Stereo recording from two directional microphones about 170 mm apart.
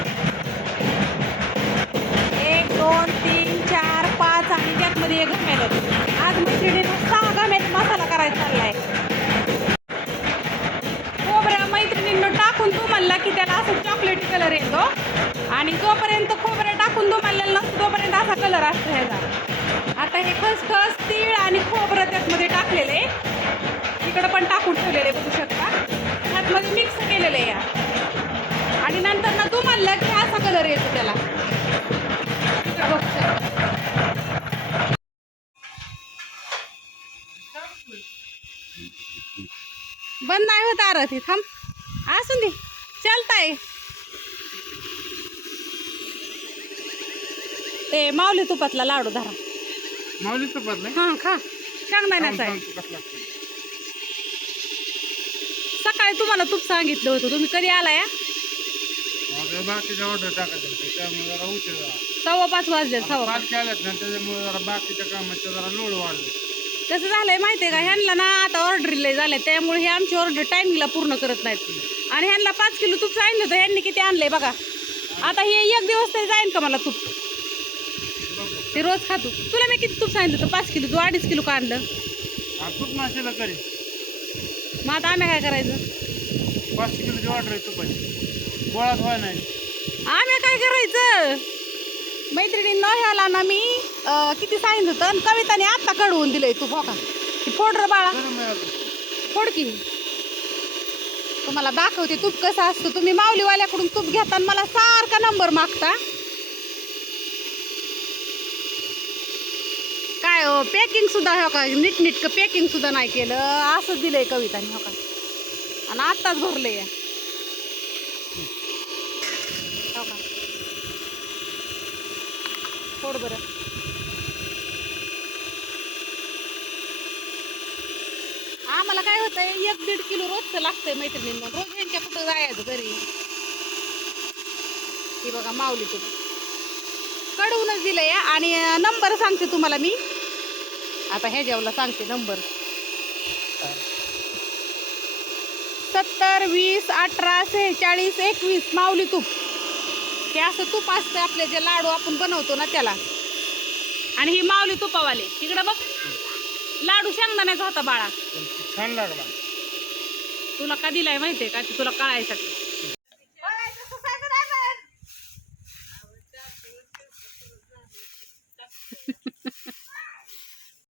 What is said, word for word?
एक दोन तीन चार पाच आणि त्यातमध्ये एक घमेलं. आज मैत्रिणीनं सहा घमेत मसाला करायचा चाललाय. खोबऱ्या मैत्रिणींना टाकून तू म्हणला की त्याला असं चॉकलेटी कलर येतो आणि जोपर्यंत खोबऱ्या टाकून तू म्हणलेलं नसतो तोपर्यंत असा कलर असतो ह्याचा. आता हे खसखस तीळ आणि खोबरं त्यातमध्ये टाकलेले, इकडं पण टाकून ठेवलेले बघू शकता, ह्यातमध्ये मिक्स केलेले या. आणि नंतर ना तू म्हणलं की असा कलर येतो त्याला, बघू शकता. बंद नाही होत आरती, थांब असून दे, चालताय. ते माऊली तुपातला लाडू धरा. माऊली तुपातला हां खा, शेंगदाण्याचा आहे. सकाळी तुम्हाला तूप सांगितलं होतं, तुम्ही कधी आला या? बाकीच्या ऑर्डर टाकायचं त्यामुळे जरा उशीर झाला. सव्वा पाच वाजले, सव्वा पाच आल्यात ना त्याच्यामुळे जरा बाकीच्या कामाचं जरा लोड वाढले. कसं झालंय माहिती आहे का, ह्यांना ना आता ऑर्डर झाले त्यामुळे हे आमची ऑर्डर टायमिंगला पूर्ण करत नाहीत. आणि ह्यांना पाच किलो तूप सांगितलं होतं, ह्यांनी किती आणलंय बघा. आता हे एक दिवस तरी जाईल का मला तूप? ते रोज खातो. तुला मी किती तूप सांगितलं होतं? पाच किलो. तू अडीच किलो का आणलं? तूप माशाला करेल. मग आता आम्ही काय करायचं? पाच किलोची ऑर्डर आहे तुपाची, गोळाच व्हाय नाही. आम्ही काय करायचं मैत्रिणींना? ह्याला ना मी किती सांगितलं होतं, कविताने आत्ता कळवून दिलंय तूप. हो का, फोड र बाळा, फोड की. तुम्हाला दाखवते तूप कसं असतं. तुम्ही माऊलीवाल्याकडून तूप घेता आणि मला सारखा नंबर मागता. काय हो, पॅकिंग सुद्धा हो का नीटनीटकं पॅकिंग सुद्धा नाही केलं, असंच दिलंय कविताने. हो का, आणि आत्ताच भरलंय. हो का, फोड बरं. आम्हाला काय होतंय, एक दीड किलो रोजचं लागतंय मैत्रिणींना. रोज ह्यांच्या कुठं जायचं घरी. ही बघा माऊली तूप कडवूनच दिलंय. आणि नंबर सांगते तुम्हाला मी आता, ह्याच्यावरला सांगते नंबर. सत्तर वीस अठरा सेहेचाळीस एकवीस माऊली तूप. हे असं तूप असतं आपले जे लाडू आपण बनवतो ना त्याला. आणि ही माऊली तुपावाले. इकडं बघ, लाडू शेंगदाण्याचा होता बाळा, छान लागला. तुला का दिलाय माहितीये का, तुला कळायसाठी.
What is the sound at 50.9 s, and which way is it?
Speech, 15° right (ahead or behind).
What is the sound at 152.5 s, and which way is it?
Speech, 5° right (ahead or behind).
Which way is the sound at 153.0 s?
35° left (ahead or behind).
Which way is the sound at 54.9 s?
60° left (ahead or behind).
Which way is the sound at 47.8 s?
10° right (ahead or behind).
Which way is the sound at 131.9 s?
Centre (ahead or behind).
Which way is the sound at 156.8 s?
5° left (ahead or behind).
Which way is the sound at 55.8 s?
5° left (ahead or behind).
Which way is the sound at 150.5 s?
30° left (ahead or behind).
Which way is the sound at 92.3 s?
20° left (ahead or behind).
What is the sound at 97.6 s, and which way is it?
Speech, 10° right (ahead or behind).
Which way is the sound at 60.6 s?
55° left (ahead or behind).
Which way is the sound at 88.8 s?
5° left (ahead or behind).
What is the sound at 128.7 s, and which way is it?
Speech, 20° right (ahead or behind).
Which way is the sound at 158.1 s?
65° left (ahead or behind).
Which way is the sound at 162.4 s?
55° left (ahead or behind).